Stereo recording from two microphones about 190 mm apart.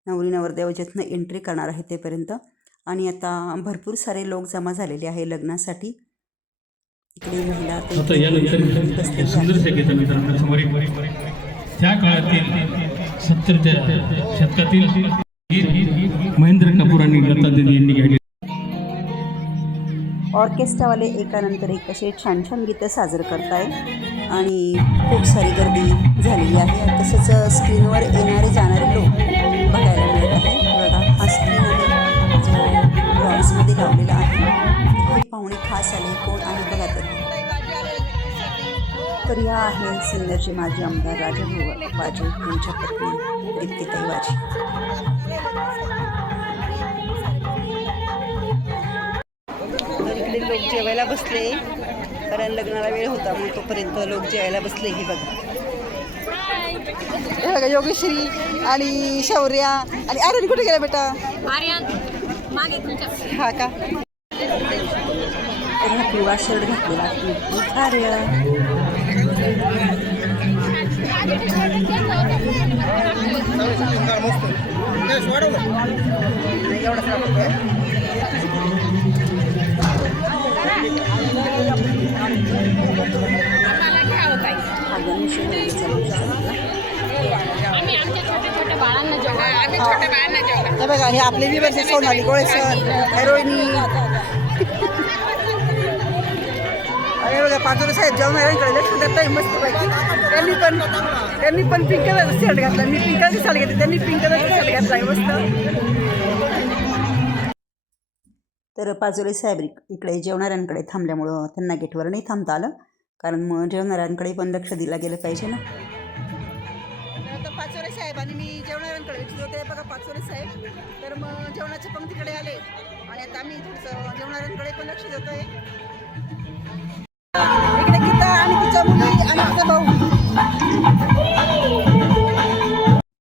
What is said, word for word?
नवरी नवरदेव जिथनं एंट्री करणार आहे तेपर्यंत. आणि आता भरपूर सारे लोक जमा झालेले आहे लग्नासाठी. इकडे महिला त्या काळातील सत्तरच्या शतकातील महेंद्र कपूर आणि लता दीदी यांनी गायले. ऑर्केस्ट्रावाले एकानंतर एक असे छान छान गीतं सादर करताय आणि खूप सारी गर्दी झालेली आहे. तसंच स्क्रीनवर येणारे जाणारे लोक बघायला मिळत आहे. बघा हा स्क्रीन आहे जो ब्रॉन्झमध्ये लावलेला आहे. हे पाहुणे खास आले कोण आहे बघा तर. तर या आहे सिन्नरचे माजी आमदार राजाभाऊ वाजे यांच्या पत्नी दीप्तीताई वाजे. लोक जेवायला बसले कारण लग्नाला वेळ होता मग तोपर्यंत लोक जेवायला बसले. हे बघा हे बघा योगेश्वरी आणि शौर्या आणि आर्यन कुठे गेला बेटा. हा का पिवळा शर्ट घातलेला आर्य. हे बघा हे आपले विवर्ष सोनाली गोळे सर रोहिणी. अरे बघा पाचोरे साहेब जेवण लक्ष्मी मस्त पैकी. त्यांनी पण त्यांनी पण पिंक कलरचा शर्ट घातला. मी पिंक कलरची साडी घेतली त्यांनी पिंक कलरचा शर्ट घातला आहे मस्त. तर पाचोरे साहेब इकडे जेवणाऱ्यांकडे थांबल्यामुळं त्यांना गेटवर नाही थांबता आलं कारण मग जेवणाऱ्यांकडे पण लक्ष दिलं गेलं पाहिजे ना. पाचोरे साहेब आणि मी जेवणाऱ्यांकडे भेटले होते बघा पाचोरे साहेब. तर मग जेवणाच्या पंक्तीकडे आले आणि आता आम्ही थोडंसं जेवणाऱ्यांकडे पण लक्ष देतोय. इकडे गीता आणि तिच्या मुली आणि तिचा भाऊ.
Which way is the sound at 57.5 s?
10° left (ahead or behind).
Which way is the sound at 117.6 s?
5° left (ahead or behind).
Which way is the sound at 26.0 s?
60° left (ahead or behind).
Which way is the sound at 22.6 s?
25° left (ahead or behind).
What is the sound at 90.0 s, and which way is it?
Speech, 60° left (ahead or behind).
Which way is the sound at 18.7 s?
55° left (ahead or behind).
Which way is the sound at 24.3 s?
30° left (ahead or behind).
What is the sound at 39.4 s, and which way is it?
Speech, 15° left (ahead or behind).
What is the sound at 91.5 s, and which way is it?
Speech, 55° left (ahead or behind).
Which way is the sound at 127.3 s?
10° right (ahead or behind).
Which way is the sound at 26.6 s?
65° left (ahead or behind).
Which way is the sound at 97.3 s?
15° left (ahead or behind).